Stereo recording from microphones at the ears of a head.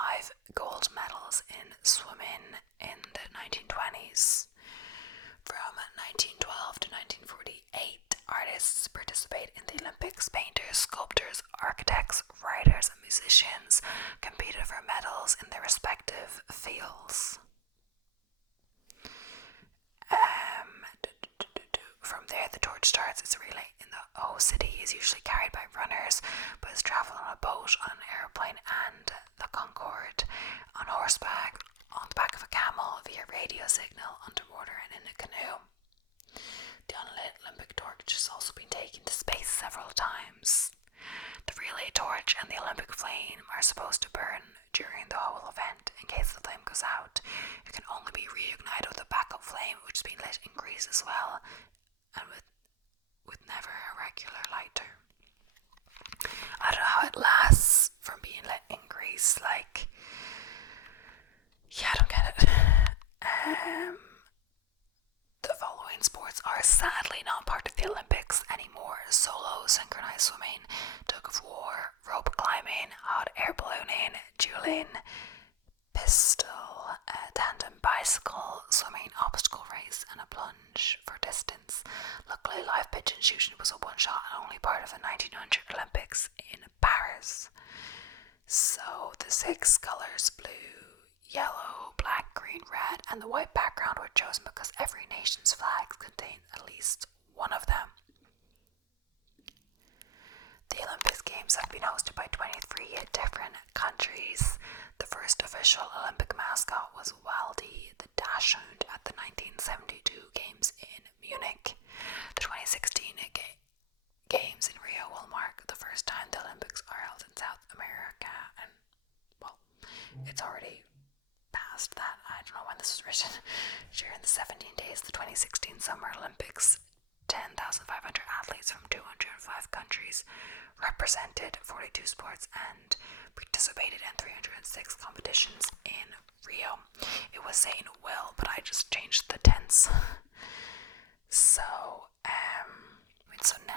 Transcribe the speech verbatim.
five gold medals in swimming in the nineteen twenties. From nineteen twelve to nineteen forty-eight, artists participate in the Olympics. Painters, sculptors, architects, writers, and musicians competed for medals in their respective fields. Um, from there, the torch starts its relay in the whole city is usually carried by runners, but is traveled on a boat, on an airplane, and the Concorde, on horseback, on the back of a camel, via radio signal, underwater, and in a canoe. The unlit Olympic torch has also been taken to space several times. The relay torch and the Olympic flame are supposed to burn during the whole event. In case the flame goes out, it can only be reignited with a backup flame, which has been lit in Greece as well, and with with never a regular lighter. I don't know how it lasts from being lit in Greece. Like, yeah, I don't get it. Um, the following sports are sadly not part of the Olympics anymore: solo synchronized swimming, tug of war, rope climbing, hot air ballooning, dueling, pistol, uh, tandem bicycle, swimming, obstacle race, and a plunge for distance. Luckily, live pigeon shooting was a one-shot and only part of the nineteen hundred Olympics in Paris. So the six colours, blue, yellow, black, green, red, and the white background were chosen because every nation's flag contained at least one of them. The Olympic Games have been hosted by twenty-three different countries. The first official Olympic mascot was Waldy the Dachshund at the nineteen seventy-two Games in Munich. The twenty sixteen ga- Games in Rio will mark the first time the Olympics are held in South America, and, well, it's already past that. I don't know when this was written. During the seventeen days of the twenty sixteen Summer Olympics, ten thousand five hundred athletes from two hundred five countries represented forty-two sports and participated in three hundred six competitions in Rio. It was saying will, but I just changed the tense. So, um, so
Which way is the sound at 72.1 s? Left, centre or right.
Right.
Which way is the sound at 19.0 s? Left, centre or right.
Right.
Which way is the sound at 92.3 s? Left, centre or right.
Right.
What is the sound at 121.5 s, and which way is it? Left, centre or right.
Speech, left.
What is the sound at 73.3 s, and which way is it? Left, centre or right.
Whispering, left.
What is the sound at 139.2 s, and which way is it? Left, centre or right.
Speech, left.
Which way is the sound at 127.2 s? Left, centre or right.
Centre.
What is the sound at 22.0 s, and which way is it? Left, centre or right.
Whispering, right.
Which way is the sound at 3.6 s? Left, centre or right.
Left.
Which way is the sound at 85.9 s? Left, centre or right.
Left.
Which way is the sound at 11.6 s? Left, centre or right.
Right.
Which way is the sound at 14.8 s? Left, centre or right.
Right.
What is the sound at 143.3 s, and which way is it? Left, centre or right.
Speech, right.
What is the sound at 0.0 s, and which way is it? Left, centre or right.
Whispering, right.